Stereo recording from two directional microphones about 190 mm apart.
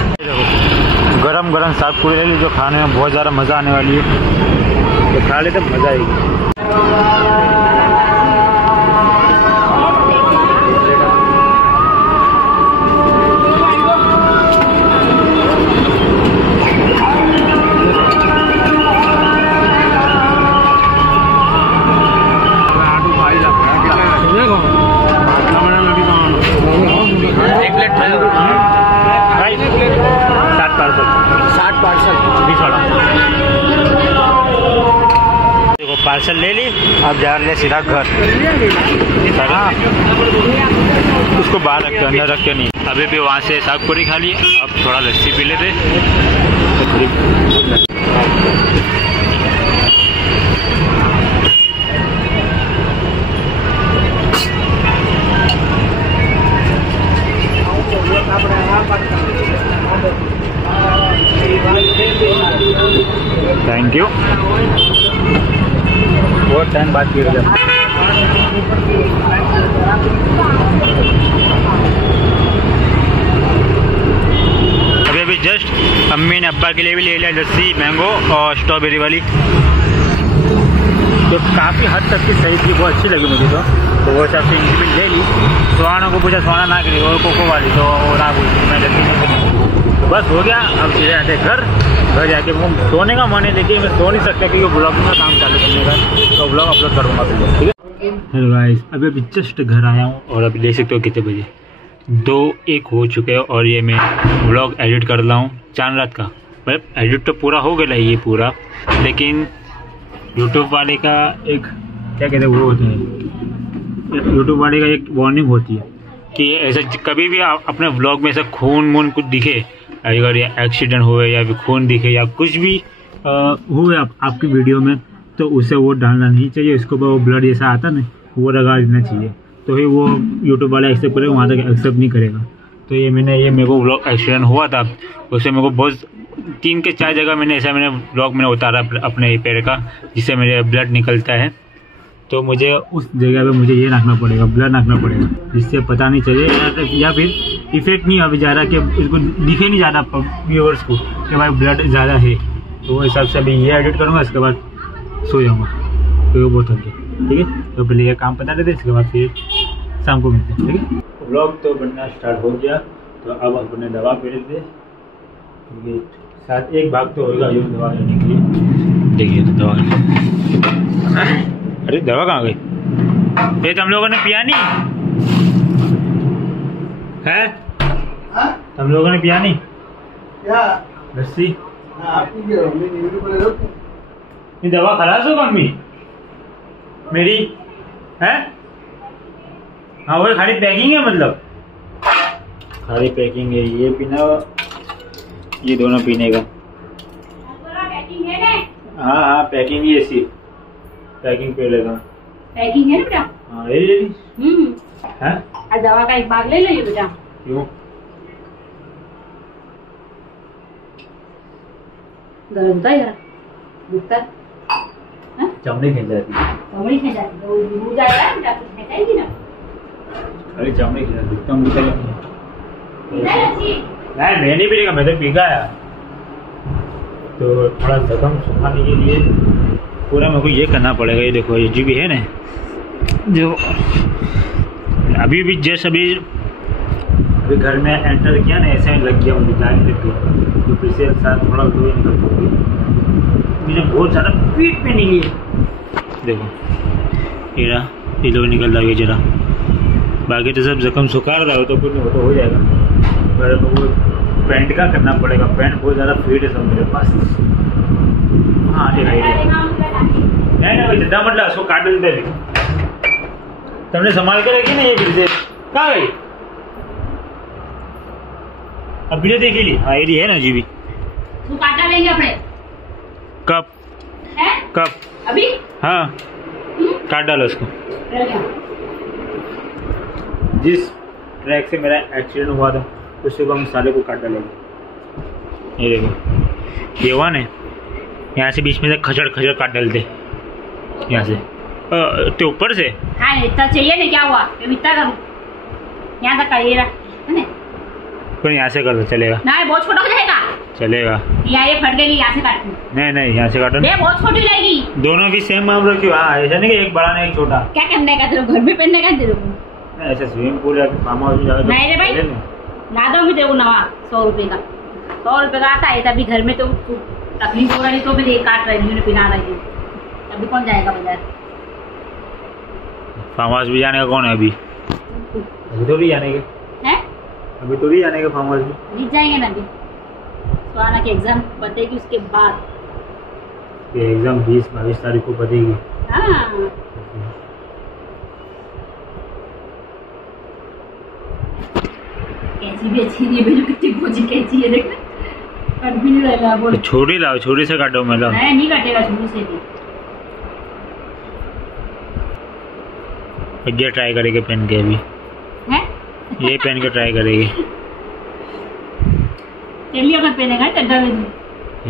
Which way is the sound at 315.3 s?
10° right (ahead or behind).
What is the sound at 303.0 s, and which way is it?
Speech, 10° right (ahead or behind).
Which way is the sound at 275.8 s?
5° right (ahead or behind).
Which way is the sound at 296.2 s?
Centre (ahead or behind).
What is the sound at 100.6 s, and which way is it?
A man's voice, 10° left (ahead or behind).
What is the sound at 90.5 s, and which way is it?
Vehicle, 5° left (ahead or behind).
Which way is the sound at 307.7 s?
30° right (ahead or behind).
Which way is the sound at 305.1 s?
55° right (ahead or behind).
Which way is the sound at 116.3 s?
25° left (ahead or behind).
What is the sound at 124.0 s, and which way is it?
A man's voice, 5° left (ahead or behind).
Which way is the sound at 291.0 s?
Centre (ahead or behind).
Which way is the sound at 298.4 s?
15° right (ahead or behind).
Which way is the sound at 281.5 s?
5° right (ahead or behind).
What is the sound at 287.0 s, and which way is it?
A woman's voice, 5° right (ahead or behind).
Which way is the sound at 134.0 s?
20° left (ahead or behind).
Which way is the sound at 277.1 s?
Centre (ahead or behind).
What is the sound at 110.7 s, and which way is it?
Speech, 50° left (ahead or behind).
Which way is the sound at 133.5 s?
30° left (ahead or behind).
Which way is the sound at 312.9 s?
35° left (ahead or behind).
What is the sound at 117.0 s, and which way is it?
A man's voice, 5° left (ahead or behind).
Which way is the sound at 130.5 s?
5° left (ahead or behind).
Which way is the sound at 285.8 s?
35° right (ahead or behind).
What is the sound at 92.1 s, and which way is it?
Speech, 10° left (ahead or behind).